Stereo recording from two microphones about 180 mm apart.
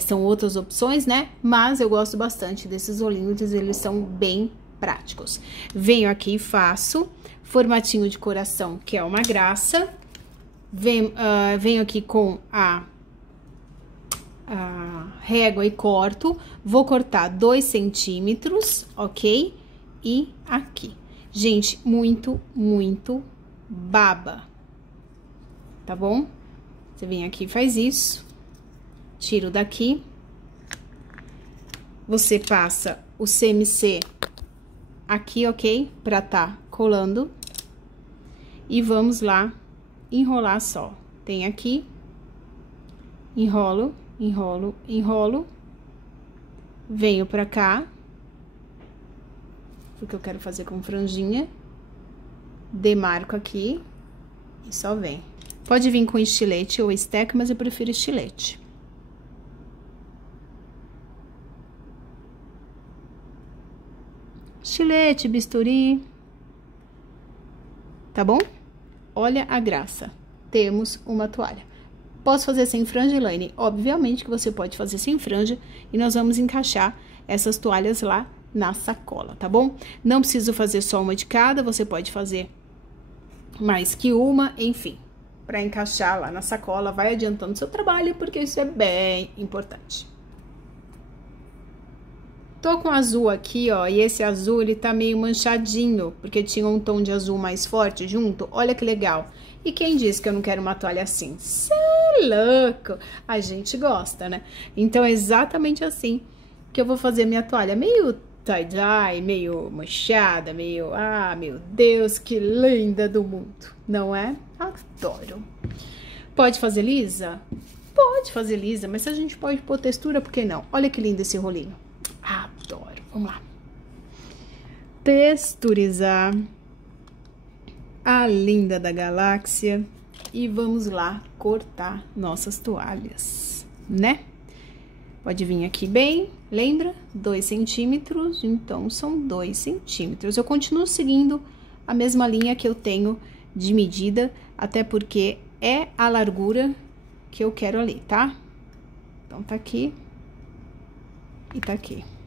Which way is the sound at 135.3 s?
40° right (ahead or behind).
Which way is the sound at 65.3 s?
40° right (ahead or behind).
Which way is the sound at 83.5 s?
30° right (ahead or behind).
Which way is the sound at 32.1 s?
40° right (ahead or behind).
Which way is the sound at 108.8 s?
25° right (ahead or behind).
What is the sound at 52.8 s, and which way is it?
A woman's voice, 20° right (ahead or behind).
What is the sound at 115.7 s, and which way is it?
A woman's voice, 30° right (ahead or behind).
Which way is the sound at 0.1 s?
30° right (ahead or behind).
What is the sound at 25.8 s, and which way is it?
A woman's voice, 30° right (ahead or behind).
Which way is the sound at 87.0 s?
25° right (ahead or behind).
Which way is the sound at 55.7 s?
50° right (ahead or behind).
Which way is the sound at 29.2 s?
30° right (ahead or behind).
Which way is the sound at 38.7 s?
35° right (ahead or behind).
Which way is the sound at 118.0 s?
Centre (ahead or behind).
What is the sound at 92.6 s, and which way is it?
A woman's voice, 20° right (ahead or behind).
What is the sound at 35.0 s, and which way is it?
A woman's voice, 35° right (ahead or behind).